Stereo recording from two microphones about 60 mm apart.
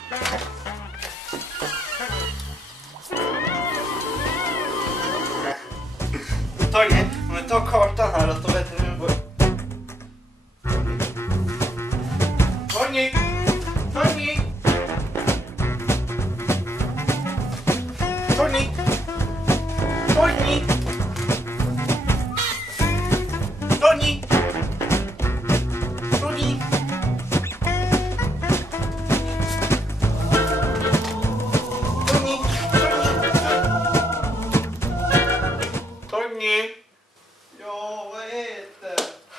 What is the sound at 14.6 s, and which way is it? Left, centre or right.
Music, left.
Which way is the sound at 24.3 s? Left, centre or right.
Left.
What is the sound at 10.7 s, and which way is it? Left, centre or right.
Music, left.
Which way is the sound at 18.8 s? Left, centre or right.
Left.